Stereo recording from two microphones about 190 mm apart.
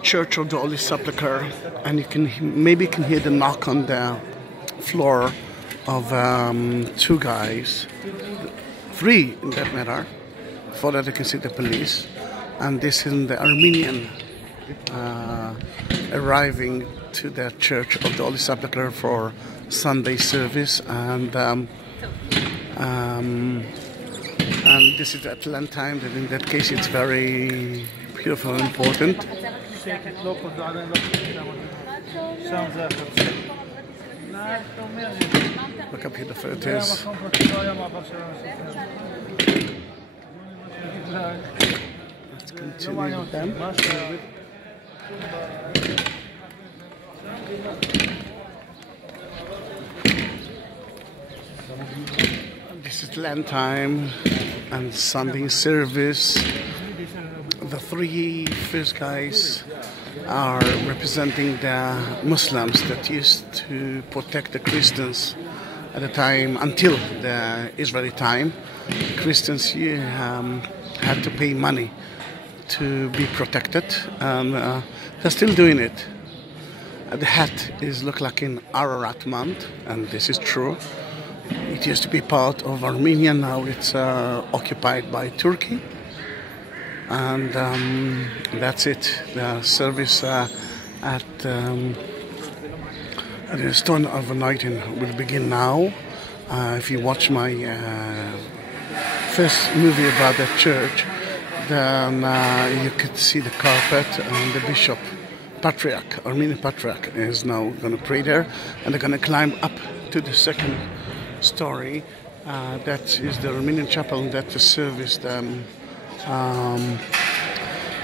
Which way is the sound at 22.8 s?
20° left (ahead or behind).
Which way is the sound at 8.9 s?
15° left (ahead or behind).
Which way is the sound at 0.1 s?
5° left (ahead or behind).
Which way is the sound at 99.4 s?
30° left (ahead or behind).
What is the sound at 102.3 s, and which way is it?
A man's voice, 10° left (ahead or behind).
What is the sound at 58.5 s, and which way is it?
Speech, 15° left (ahead or behind).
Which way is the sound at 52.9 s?
10° left (ahead or behind).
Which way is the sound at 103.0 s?
25° left (ahead or behind).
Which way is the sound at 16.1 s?
15° left (ahead or behind).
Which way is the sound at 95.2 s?
20° left (ahead or behind).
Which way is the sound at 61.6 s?
20° left (ahead or behind).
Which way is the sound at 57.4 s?
15° left (ahead or behind).